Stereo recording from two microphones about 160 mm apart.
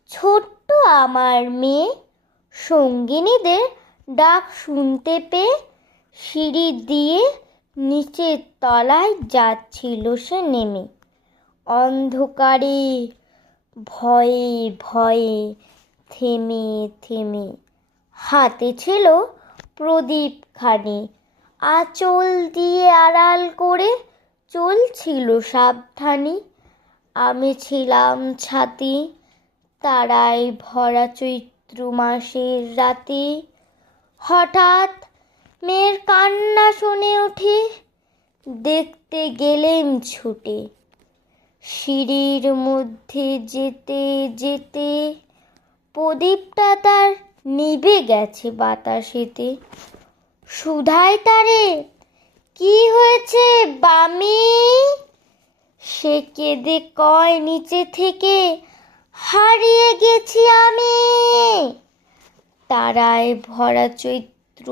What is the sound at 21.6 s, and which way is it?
Speech, 25° left (ahead or behind).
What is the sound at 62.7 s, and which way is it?
Child singing, 25° left (ahead or behind).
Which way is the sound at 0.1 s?
25° left (ahead or behind).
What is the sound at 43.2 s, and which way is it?
Child singing, 20° left (ahead or behind).